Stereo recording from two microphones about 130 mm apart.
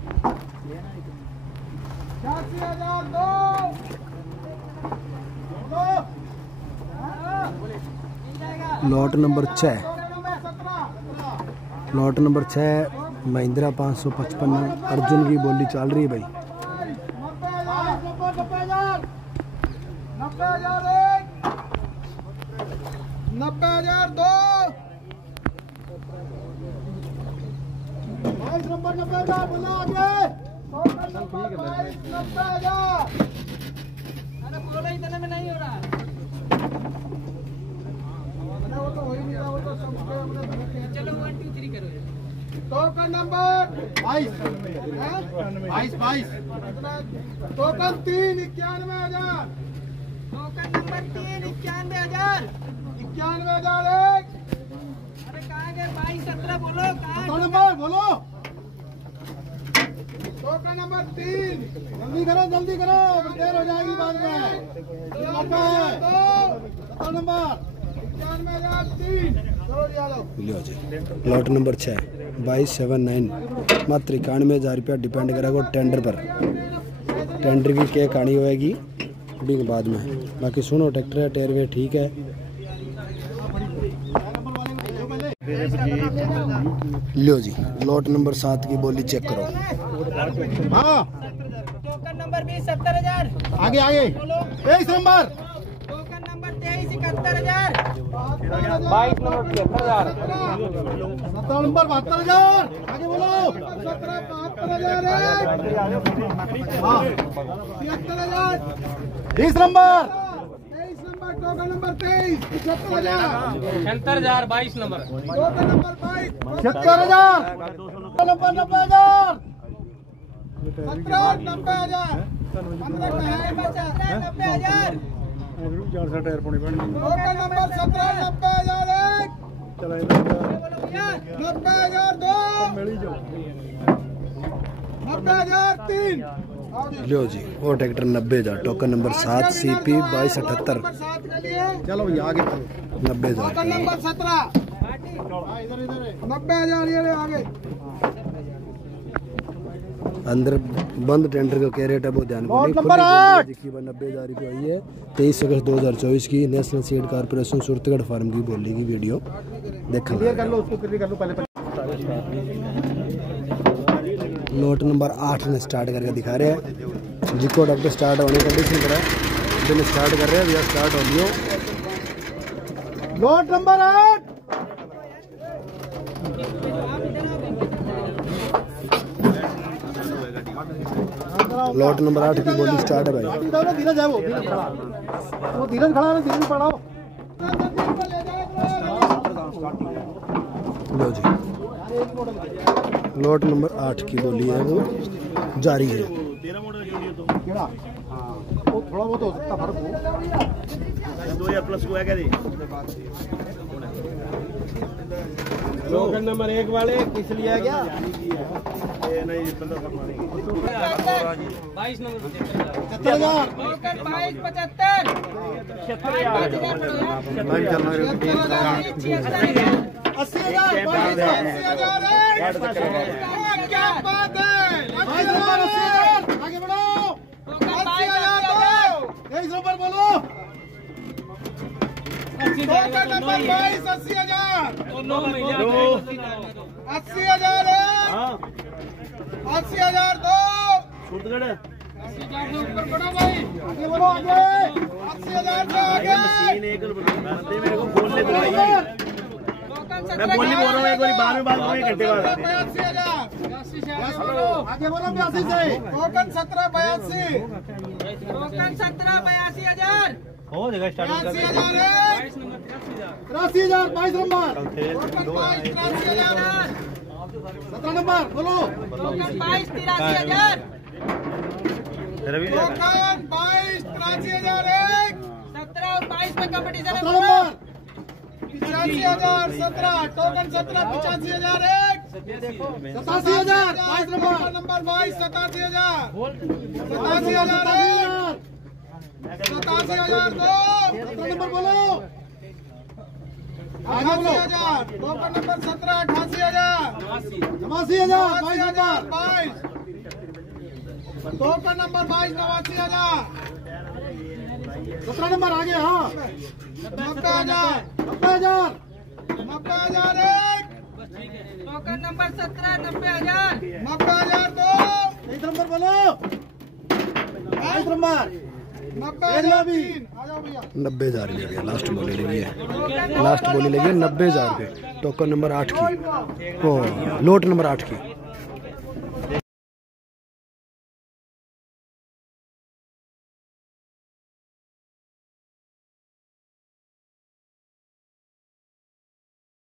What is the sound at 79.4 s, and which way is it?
Speech, 45° left (ahead or behind).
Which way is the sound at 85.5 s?
Centre (ahead or behind).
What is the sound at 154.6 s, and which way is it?
Speech, 45° left (ahead or behind).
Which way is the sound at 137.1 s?
Centre (ahead or behind).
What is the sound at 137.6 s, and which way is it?
Speech, 10° left (ahead or behind).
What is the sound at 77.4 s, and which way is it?
Speech, 60° left (ahead or behind).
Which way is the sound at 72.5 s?
55° left (ahead or behind).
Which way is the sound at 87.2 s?
15° right (ahead or behind).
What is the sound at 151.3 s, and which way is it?
Speech, 15° left (ahead or behind).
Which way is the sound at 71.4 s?
85° left.